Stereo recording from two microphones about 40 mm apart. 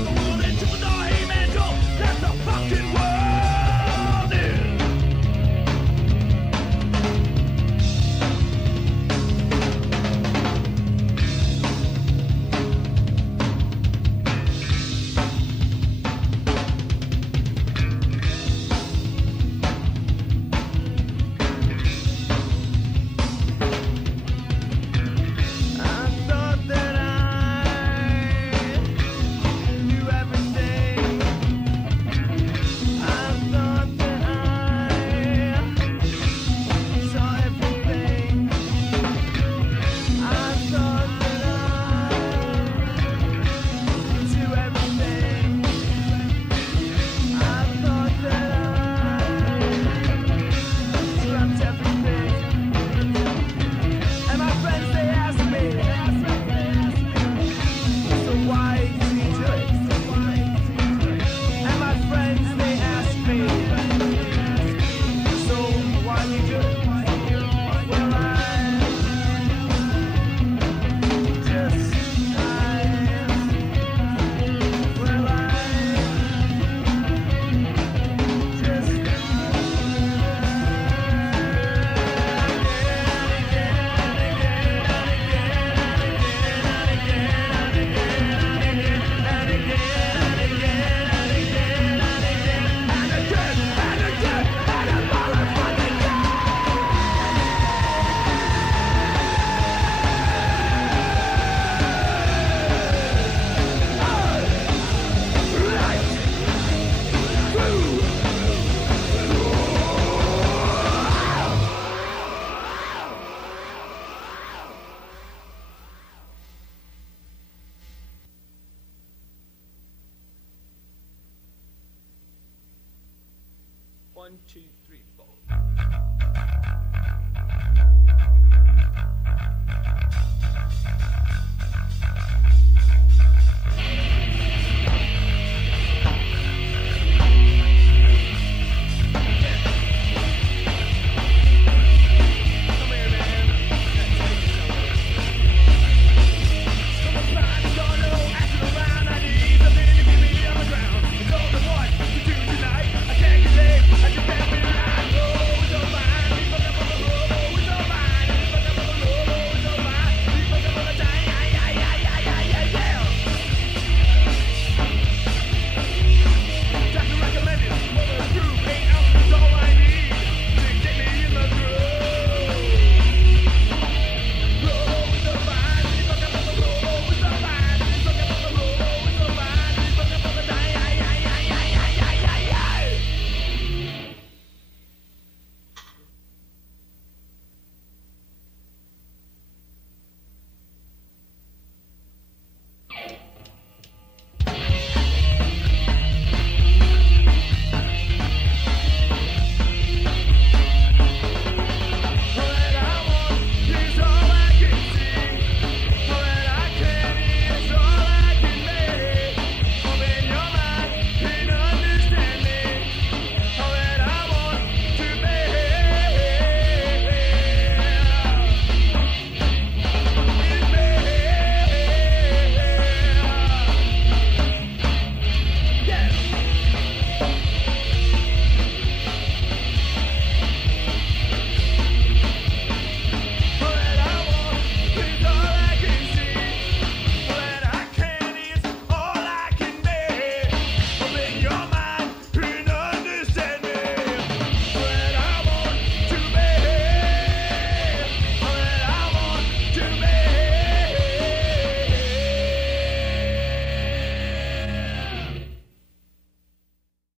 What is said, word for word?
One, two, three, four.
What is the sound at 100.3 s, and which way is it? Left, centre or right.
Music, centre.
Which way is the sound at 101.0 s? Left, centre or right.
Centre.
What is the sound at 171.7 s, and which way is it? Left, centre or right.
Music, centre.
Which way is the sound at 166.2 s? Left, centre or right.
Centre.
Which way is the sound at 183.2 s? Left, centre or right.
Centre.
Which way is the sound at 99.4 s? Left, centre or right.
Centre.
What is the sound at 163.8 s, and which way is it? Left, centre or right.
Music, centre.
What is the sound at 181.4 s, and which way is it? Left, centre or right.
Music, centre.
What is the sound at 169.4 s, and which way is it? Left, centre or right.
Music, left.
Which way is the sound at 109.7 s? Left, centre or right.
Centre.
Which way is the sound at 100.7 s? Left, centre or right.
Centre.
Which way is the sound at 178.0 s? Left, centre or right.
Centre.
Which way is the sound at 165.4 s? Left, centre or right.
Centre.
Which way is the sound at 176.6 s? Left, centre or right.
Left.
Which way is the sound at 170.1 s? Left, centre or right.
Centre.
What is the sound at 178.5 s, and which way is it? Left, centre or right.
Music, centre.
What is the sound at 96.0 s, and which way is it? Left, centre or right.
Music, centre.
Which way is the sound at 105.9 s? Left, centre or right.
Centre.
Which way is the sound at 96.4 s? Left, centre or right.
Centre.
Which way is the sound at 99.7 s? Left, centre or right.
Centre.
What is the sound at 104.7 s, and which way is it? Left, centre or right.
Music, centre.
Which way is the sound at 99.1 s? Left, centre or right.
Centre.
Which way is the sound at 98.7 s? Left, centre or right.
Centre.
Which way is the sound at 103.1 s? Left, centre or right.
Centre.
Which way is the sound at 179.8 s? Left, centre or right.
Centre.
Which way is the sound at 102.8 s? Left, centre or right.
Centre.